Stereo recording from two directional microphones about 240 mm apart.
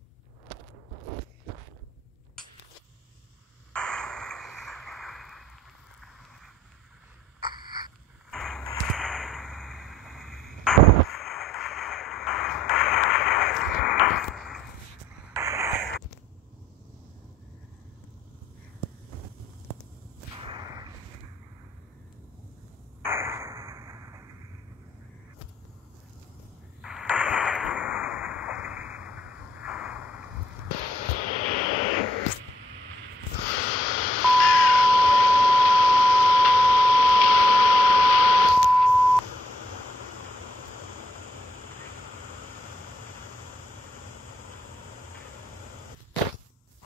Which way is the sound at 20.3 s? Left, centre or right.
Centre.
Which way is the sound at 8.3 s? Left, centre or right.
Centre.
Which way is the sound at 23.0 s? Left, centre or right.
Centre.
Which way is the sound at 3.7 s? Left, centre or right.
Centre.